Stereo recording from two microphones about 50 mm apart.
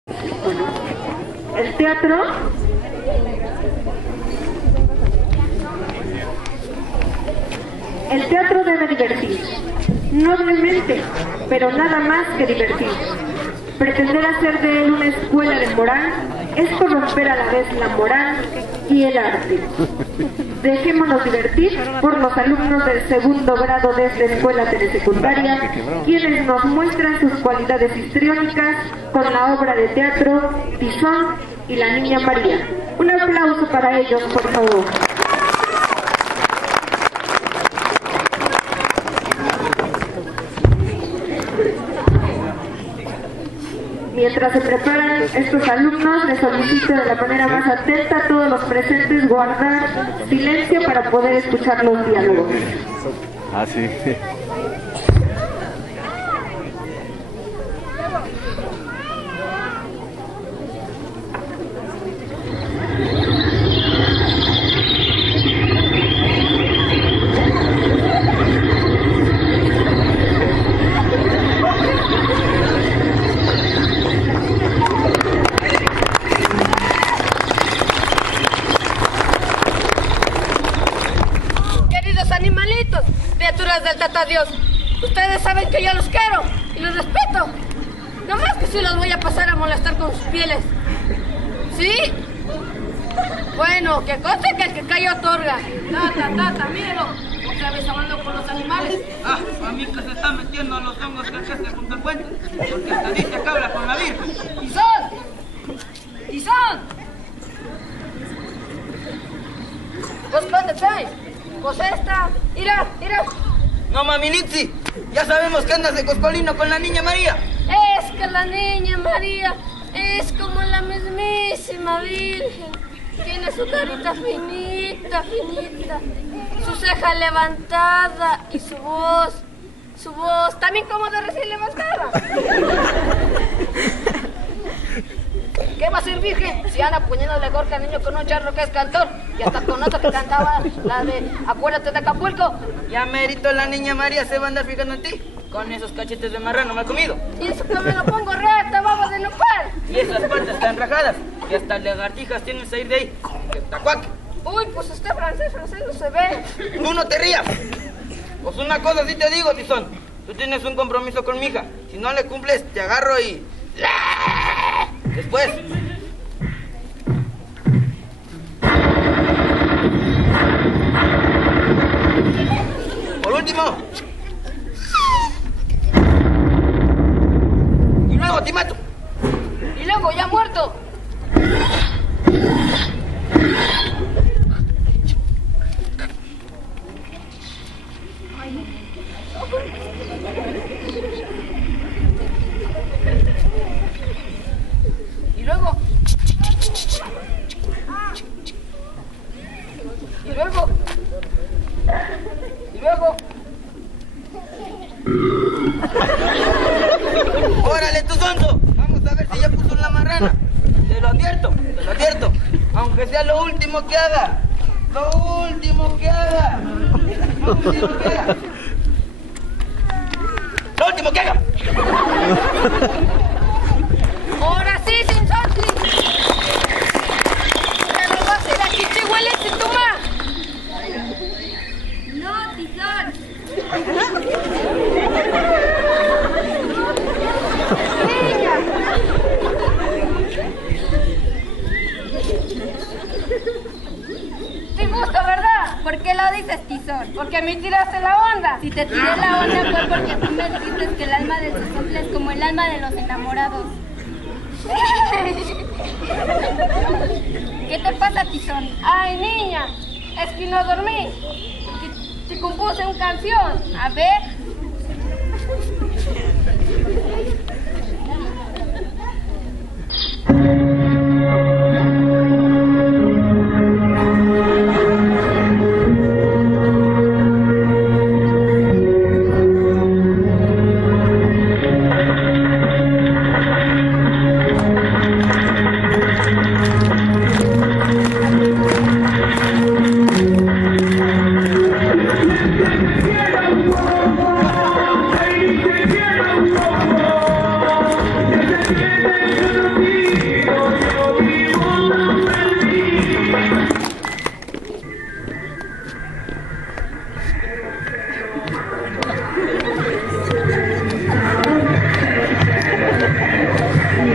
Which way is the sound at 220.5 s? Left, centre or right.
Centre.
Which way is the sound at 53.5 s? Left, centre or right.
Left.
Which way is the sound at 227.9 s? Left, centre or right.
Left.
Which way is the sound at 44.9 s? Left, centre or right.
Centre.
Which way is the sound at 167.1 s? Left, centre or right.
Right.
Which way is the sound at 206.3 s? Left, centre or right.
Left.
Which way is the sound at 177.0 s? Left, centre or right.
Right.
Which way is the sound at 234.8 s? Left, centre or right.
Right.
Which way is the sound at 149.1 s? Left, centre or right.
Centre.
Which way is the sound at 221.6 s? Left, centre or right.
Left.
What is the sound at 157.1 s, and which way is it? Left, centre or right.
Chop, centre.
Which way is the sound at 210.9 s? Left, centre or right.
Centre.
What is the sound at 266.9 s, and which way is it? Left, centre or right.
Chatter, centre.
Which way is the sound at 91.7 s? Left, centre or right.
Centre.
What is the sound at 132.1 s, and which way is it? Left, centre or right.
Speech, left.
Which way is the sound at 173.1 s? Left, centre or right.
Centre.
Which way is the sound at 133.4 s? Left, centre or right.
Right.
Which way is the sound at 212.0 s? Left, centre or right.
Centre.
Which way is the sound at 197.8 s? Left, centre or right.
Left.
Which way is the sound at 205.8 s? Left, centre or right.
Left.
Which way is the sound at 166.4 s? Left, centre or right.
Right.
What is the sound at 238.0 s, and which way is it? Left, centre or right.
Chatter, centre.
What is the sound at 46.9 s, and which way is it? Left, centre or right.
A woman's voice, centre.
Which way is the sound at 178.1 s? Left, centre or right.
Centre.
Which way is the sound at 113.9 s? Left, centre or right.
Centre.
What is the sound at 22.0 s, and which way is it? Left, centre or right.
Speech, centre.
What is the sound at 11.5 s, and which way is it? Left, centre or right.
A woman's voice, right.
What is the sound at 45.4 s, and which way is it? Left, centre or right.
A woman's voice, centre.